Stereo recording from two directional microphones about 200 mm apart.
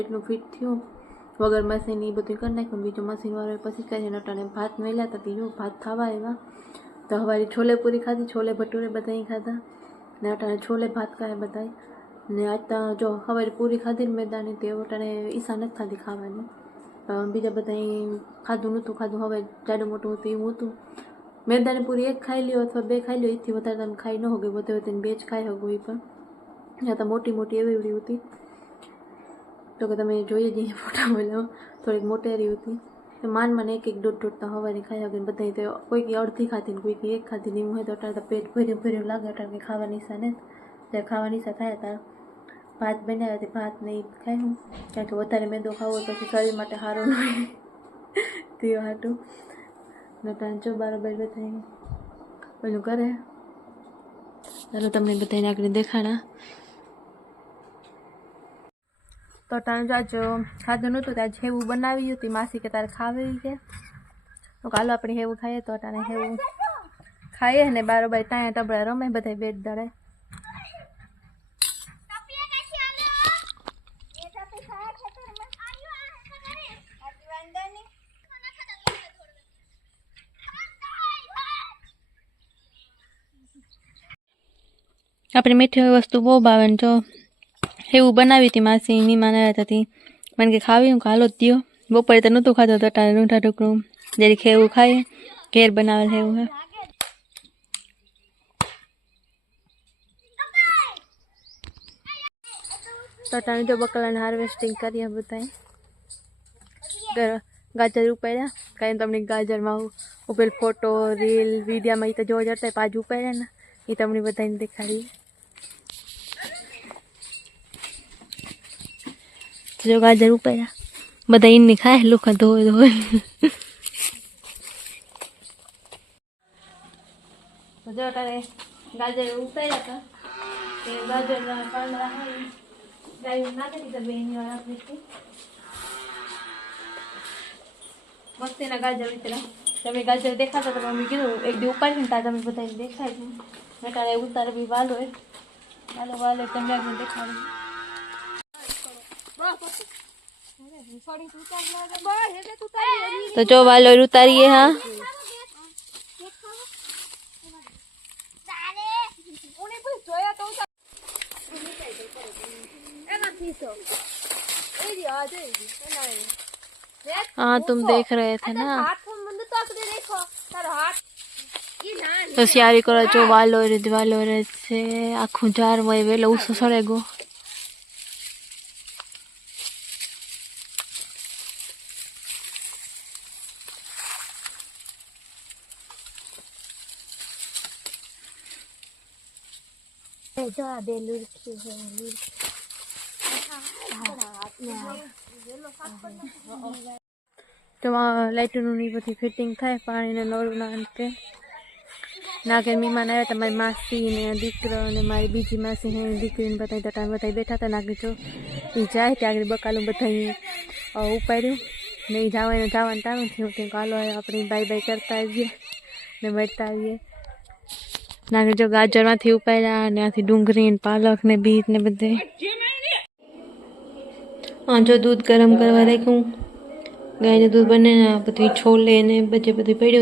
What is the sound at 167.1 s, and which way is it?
Speech, 10° right (ahead or behind).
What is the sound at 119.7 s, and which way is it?
Speech, 10° left (ahead or behind).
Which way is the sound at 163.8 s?
15° right (ahead or behind).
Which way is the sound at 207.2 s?
15° left (ahead or behind).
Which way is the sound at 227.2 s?
5° right (ahead or behind).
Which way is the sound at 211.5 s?
65° left (ahead or behind).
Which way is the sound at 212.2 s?
10° left (ahead or behind).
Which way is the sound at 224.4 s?
Centre (ahead or behind).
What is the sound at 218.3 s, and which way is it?
Speech, 20° left (ahead or behind).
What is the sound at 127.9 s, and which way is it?
Speech, 10° left (ahead or behind).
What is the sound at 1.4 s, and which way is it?
Speech, 10° left (ahead or behind).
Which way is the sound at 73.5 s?
55° left (ahead or behind).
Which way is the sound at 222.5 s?
40° right (ahead or behind).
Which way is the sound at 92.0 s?
Centre (ahead or behind).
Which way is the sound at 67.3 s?
10° left (ahead or behind).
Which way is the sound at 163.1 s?
45° right (ahead or behind).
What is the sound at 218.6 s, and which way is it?
Speech, 5° left (ahead or behind).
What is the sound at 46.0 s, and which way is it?
A woman's voice, 10° left (ahead or behind).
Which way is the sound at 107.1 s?
5° left (ahead or behind).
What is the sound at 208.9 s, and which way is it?
Speech, 10° left (ahead or behind).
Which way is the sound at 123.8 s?
40° left (ahead or behind).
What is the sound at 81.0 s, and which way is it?
Music, 5° left (ahead or behind).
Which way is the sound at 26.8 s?
5° left (ahead or behind).